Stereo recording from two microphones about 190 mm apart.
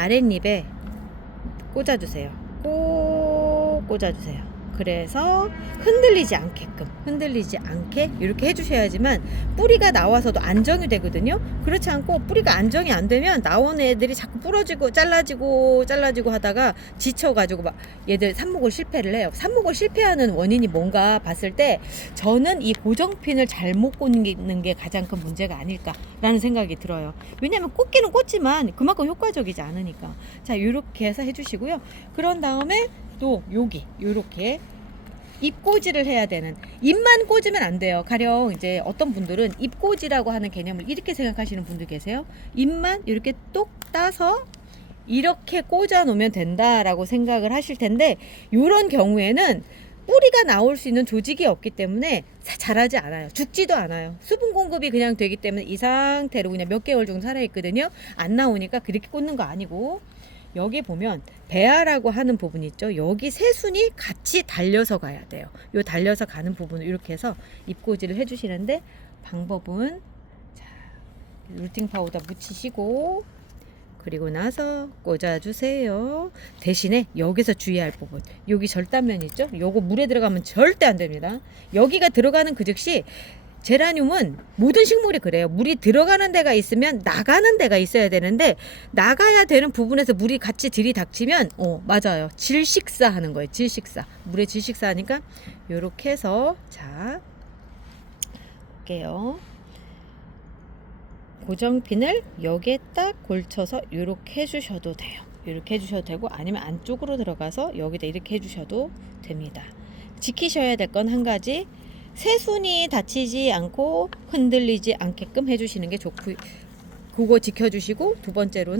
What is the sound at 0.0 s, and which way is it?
Speech, 60° right (ahead or behind).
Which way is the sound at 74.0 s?
65° right (ahead or behind).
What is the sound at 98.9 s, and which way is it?
Speech, 40° right (ahead or behind).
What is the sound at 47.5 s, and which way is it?
A woman's voice, 40° right (ahead or behind).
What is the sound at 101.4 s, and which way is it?
Speech, 45° right (ahead or behind).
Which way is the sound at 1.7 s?
50° right (ahead or behind).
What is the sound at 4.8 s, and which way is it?
A woman's voice, 50° right (ahead or behind).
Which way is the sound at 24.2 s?
45° right (ahead or behind).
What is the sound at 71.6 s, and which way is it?
Speech, 50° right (ahead or behind).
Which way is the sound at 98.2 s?
50° right (ahead or behind).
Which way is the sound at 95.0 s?
65° right (ahead or behind).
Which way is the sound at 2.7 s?
45° right (ahead or behind).